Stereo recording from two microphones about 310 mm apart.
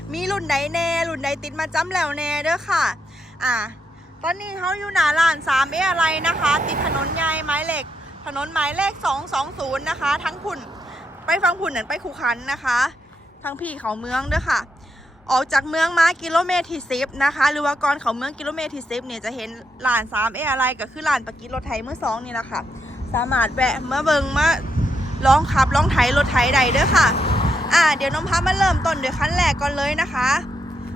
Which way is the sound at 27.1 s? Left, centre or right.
Left.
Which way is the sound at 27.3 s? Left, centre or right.
Centre.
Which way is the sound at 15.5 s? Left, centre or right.
Centre.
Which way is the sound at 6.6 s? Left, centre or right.
Right.